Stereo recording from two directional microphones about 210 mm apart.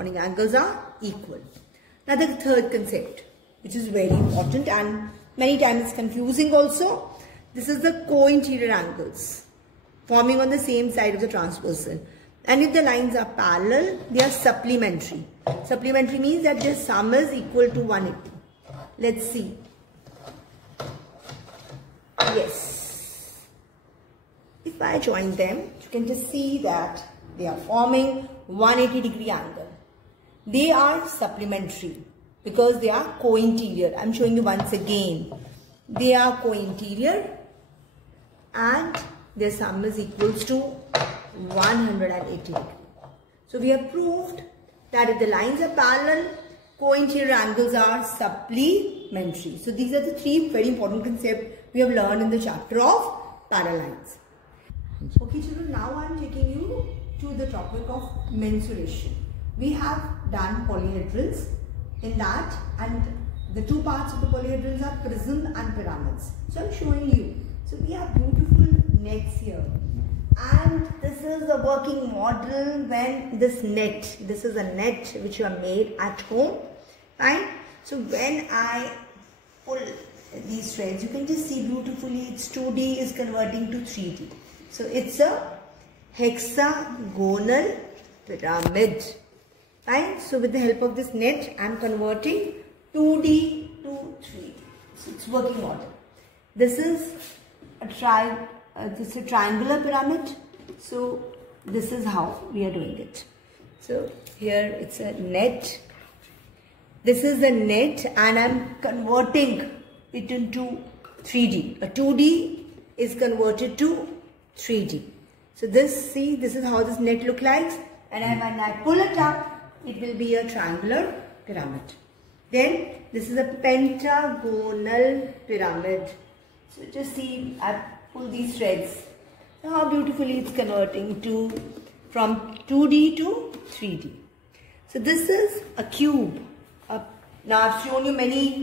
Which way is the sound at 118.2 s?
15° right (ahead or behind).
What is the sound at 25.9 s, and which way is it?
A woman's voice, 25° right (ahead or behind).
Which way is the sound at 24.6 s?
60° right (ahead or behind).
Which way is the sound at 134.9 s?
45° right (ahead or behind).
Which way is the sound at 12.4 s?
50° right (ahead or behind).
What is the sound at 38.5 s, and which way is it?
A woman's voice, 60° right (ahead or behind).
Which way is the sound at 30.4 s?
30° right (ahead or behind).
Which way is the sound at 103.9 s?
50° right (ahead or behind).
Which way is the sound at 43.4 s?
60° right (ahead or behind).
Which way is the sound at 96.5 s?
50° right (ahead or behind).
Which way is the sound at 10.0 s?
55° right (ahead or behind).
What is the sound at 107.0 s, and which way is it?
A woman's voice, 45° right (ahead or behind).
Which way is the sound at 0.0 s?
50° right (ahead or behind).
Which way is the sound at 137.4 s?
30° right (ahead or behind).